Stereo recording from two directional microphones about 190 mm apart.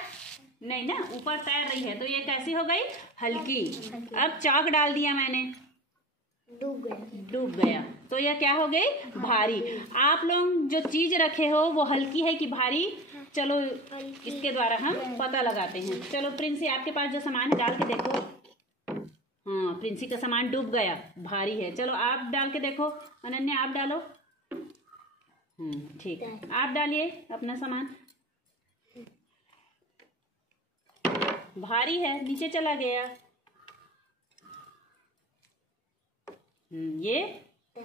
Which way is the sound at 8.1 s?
40° left (ahead or behind).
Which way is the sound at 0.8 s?
35° left (ahead or behind).